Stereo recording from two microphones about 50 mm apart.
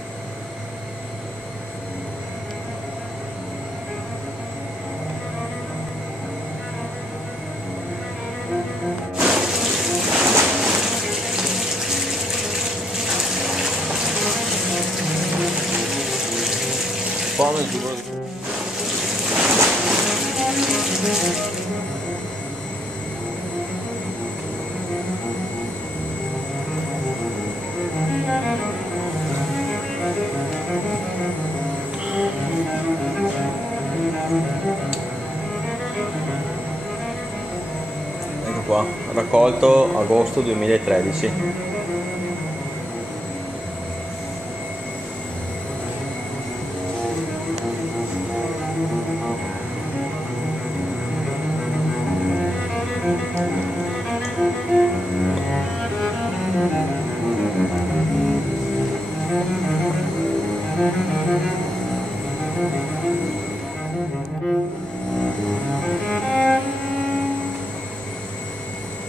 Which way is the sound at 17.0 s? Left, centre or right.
Centre.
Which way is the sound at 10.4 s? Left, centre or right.
Centre.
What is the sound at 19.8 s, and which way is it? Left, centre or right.
Music, centre.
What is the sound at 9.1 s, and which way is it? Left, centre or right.
Music, centre.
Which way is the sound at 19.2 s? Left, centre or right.
Centre.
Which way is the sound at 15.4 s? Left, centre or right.
Centre.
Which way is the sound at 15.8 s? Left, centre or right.
Centre.